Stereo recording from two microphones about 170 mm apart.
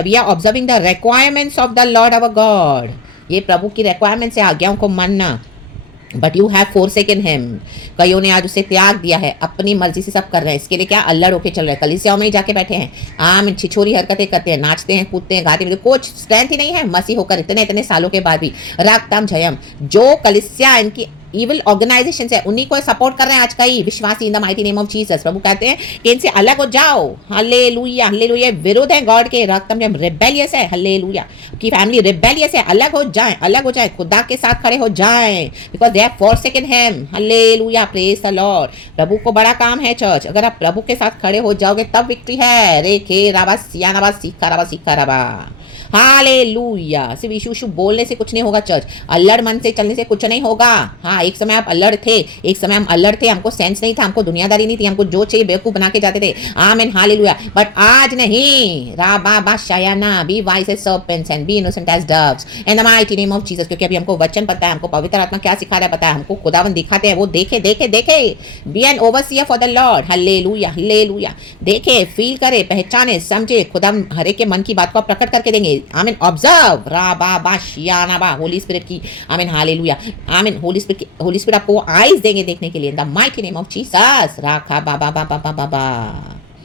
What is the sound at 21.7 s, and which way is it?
A woman's voice, 25° left (ahead or behind).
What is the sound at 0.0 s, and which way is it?
Speech, 25° left (ahead or behind).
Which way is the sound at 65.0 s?
25° left (ahead or behind).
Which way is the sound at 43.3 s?
25° left (ahead or behind).